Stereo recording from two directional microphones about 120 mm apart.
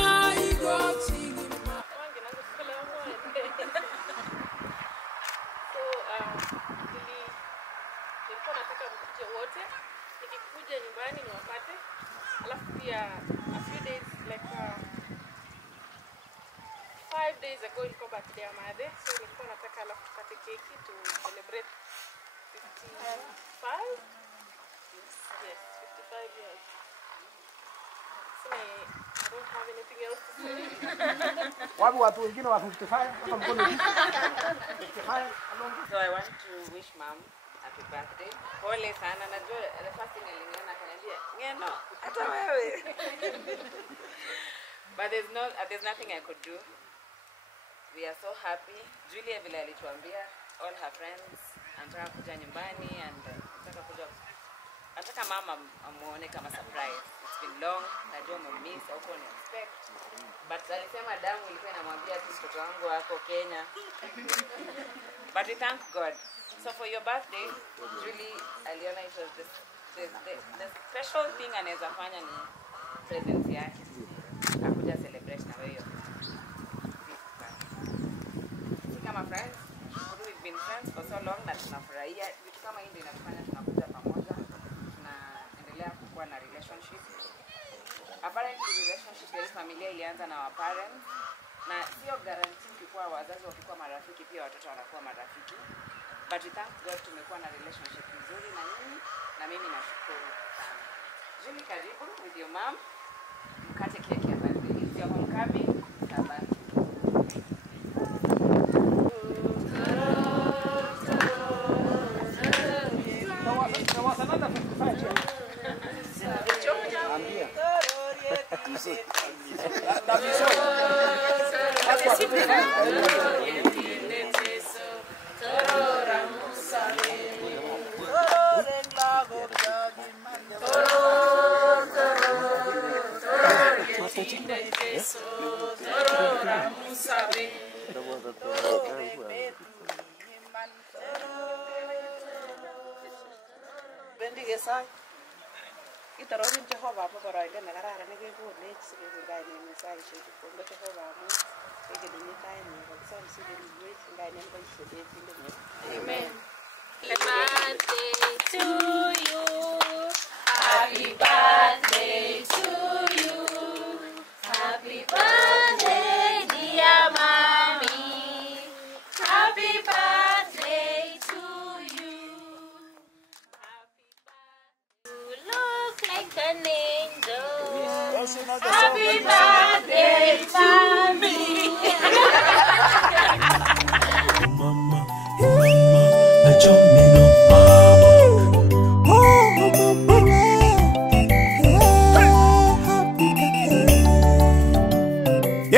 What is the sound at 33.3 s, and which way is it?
Speech, 5° right (ahead or behind).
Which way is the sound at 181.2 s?
5° right (ahead or behind).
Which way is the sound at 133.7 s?
20° right (ahead or behind).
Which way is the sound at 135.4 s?
Centre (ahead or behind).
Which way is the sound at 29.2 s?
25° left (ahead or behind).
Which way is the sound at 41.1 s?
Centre (ahead or behind).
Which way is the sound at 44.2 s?
5° left (ahead or behind).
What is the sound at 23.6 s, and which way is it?
Speech, centre (ahead or behind).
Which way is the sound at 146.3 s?
5° right (ahead or behind).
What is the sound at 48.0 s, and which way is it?
Speech, 5° left (ahead or behind).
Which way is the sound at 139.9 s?
5° left (ahead or behind).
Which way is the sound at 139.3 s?
20° right (ahead or behind).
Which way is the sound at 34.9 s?
10° right (ahead or behind).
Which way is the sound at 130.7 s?
Centre (ahead or behind).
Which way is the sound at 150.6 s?
25° left (ahead or behind).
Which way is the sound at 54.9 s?
5° right (ahead or behind).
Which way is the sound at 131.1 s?
15° right (ahead or behind).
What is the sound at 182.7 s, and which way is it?
Snicker, 10° right (ahead or behind).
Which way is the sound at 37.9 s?
Centre (ahead or behind).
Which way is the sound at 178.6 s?
5° right (ahead or behind).